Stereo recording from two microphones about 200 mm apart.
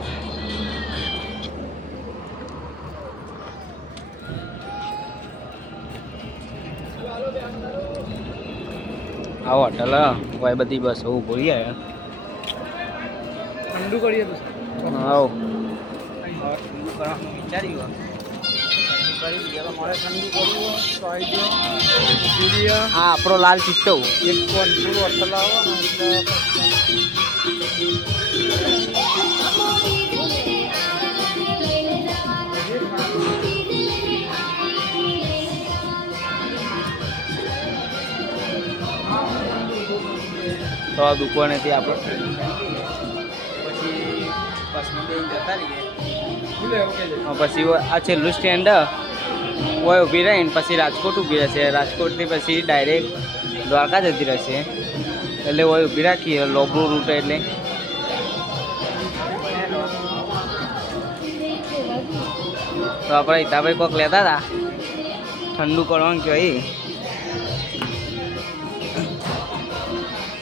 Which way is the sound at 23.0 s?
20° right (ahead or behind).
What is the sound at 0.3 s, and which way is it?
Music, centre (ahead or behind).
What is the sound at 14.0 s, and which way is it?
Speech, 60° left (ahead or behind).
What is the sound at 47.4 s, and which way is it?
Speech, 5° right (ahead or behind).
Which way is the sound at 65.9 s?
40° left (ahead or behind).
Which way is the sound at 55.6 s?
5° right (ahead or behind).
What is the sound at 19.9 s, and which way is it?
Speech, 20° right (ahead or behind).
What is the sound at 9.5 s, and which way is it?
Speech, 5° left (ahead or behind).